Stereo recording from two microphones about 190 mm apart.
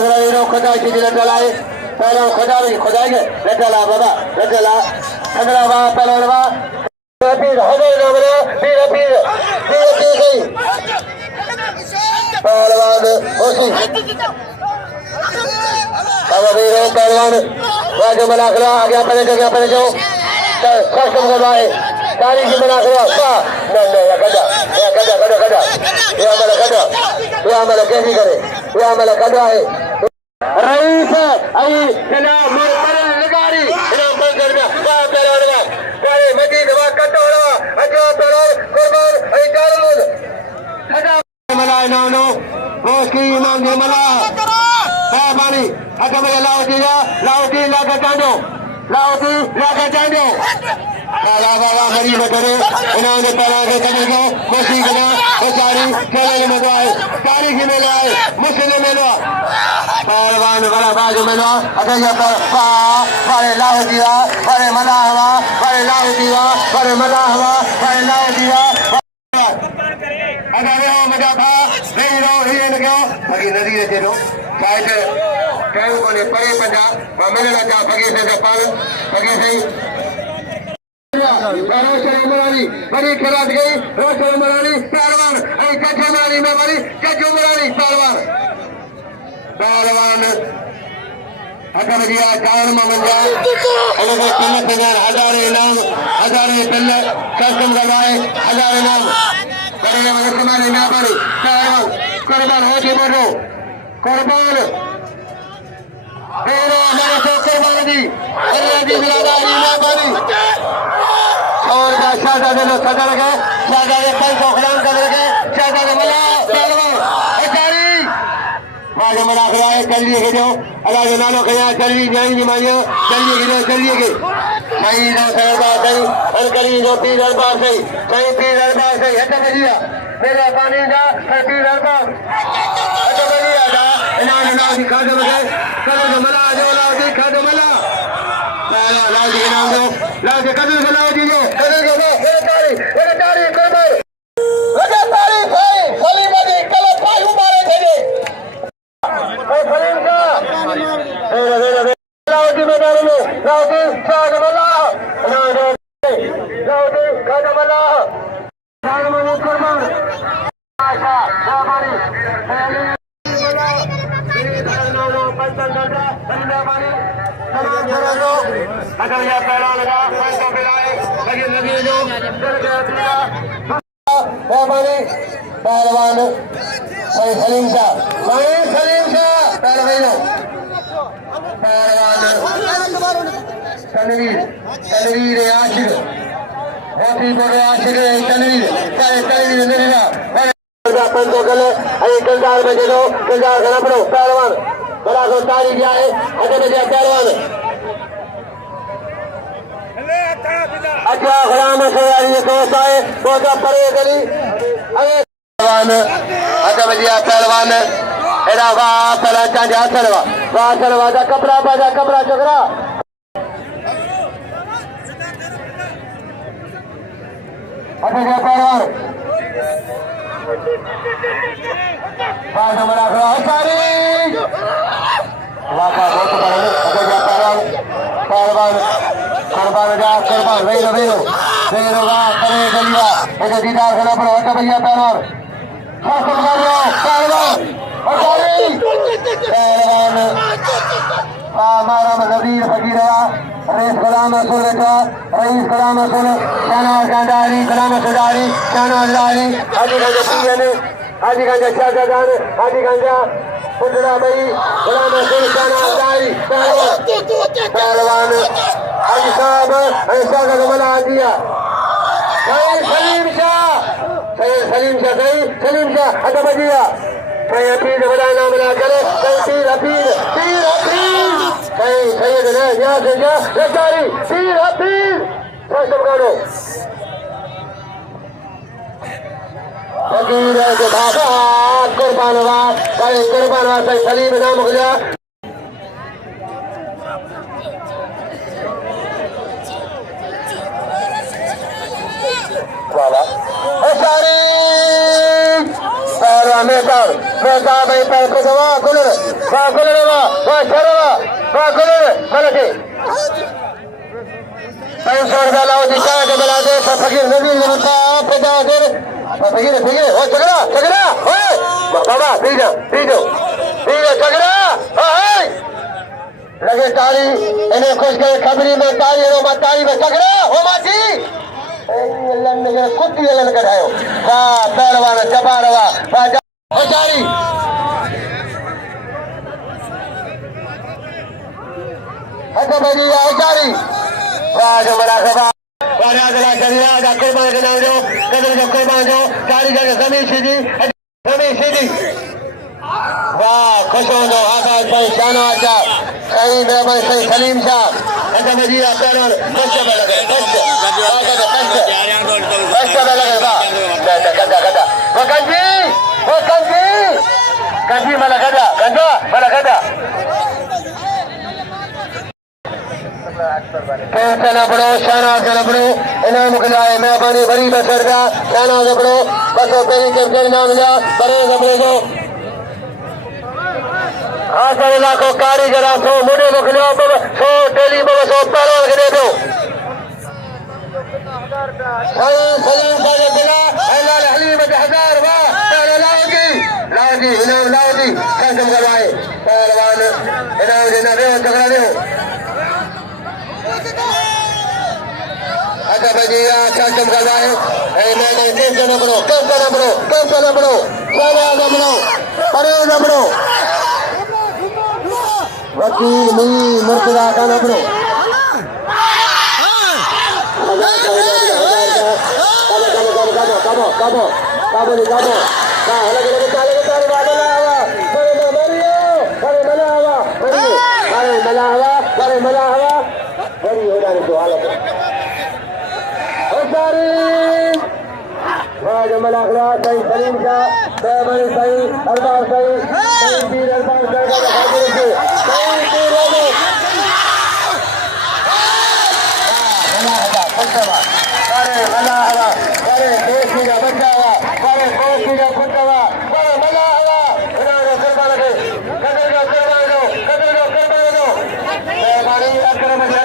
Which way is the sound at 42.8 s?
40° left (ahead or behind).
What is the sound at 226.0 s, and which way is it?
Speech, centre (ahead or behind).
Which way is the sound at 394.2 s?
45° left (ahead or behind).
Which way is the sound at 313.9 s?
5° left (ahead or behind).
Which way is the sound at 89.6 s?
55° left (ahead or behind).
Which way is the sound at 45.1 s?
40° left (ahead or behind).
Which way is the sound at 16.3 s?
10° left (ahead or behind).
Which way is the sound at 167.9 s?
25° right (ahead or behind).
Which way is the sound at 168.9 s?
35° right (ahead or behind).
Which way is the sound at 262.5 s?
30° right (ahead or behind).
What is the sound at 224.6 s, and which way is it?
Snicker, 10° left (ahead or behind).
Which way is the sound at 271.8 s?
20° right (ahead or behind).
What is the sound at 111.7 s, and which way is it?
A man's voice, 20° left (ahead or behind).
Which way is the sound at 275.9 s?
10° right (ahead or behind).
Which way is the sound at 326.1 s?
10° left (ahead or behind).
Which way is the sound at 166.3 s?
35° right (ahead or behind).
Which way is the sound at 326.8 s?
30° left (ahead or behind).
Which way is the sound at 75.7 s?
70° left (ahead or behind).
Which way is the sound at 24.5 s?
10° right (ahead or behind).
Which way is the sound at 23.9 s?
10° left (ahead or behind).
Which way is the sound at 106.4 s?
55° left (ahead or behind).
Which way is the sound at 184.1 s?
65° right (ahead or behind).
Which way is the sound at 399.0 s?
25° left (ahead or behind).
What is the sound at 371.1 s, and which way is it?
Music, 30° left (ahead or behind).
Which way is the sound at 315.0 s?
10° left (ahead or behind).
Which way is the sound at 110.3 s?
5° right (ahead or behind).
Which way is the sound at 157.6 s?
25° left (ahead or behind).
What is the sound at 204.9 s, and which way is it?
A man's voice, 30° right (ahead or behind).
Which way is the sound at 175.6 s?
25° right (ahead or behind).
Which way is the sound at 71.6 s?
45° left (ahead or behind).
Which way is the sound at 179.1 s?
50° right (ahead or behind).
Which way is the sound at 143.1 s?
50° left (ahead or behind).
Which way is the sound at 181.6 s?
50° right (ahead or behind).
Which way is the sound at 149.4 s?
15° left (ahead or behind).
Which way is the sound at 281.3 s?
15° right (ahead or behind).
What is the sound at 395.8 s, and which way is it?
A man's voice, 55° left (ahead or behind).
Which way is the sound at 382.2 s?
20° left (ahead or behind).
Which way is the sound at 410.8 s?
60° right (ahead or behind).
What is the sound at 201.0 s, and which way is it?
A man's voice, 10° right (ahead or behind).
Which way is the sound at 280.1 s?
20° right (ahead or behind).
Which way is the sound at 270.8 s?
5° right (ahead or behind).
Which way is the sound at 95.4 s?
45° left (ahead or behind).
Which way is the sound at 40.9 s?
50° left (ahead or behind).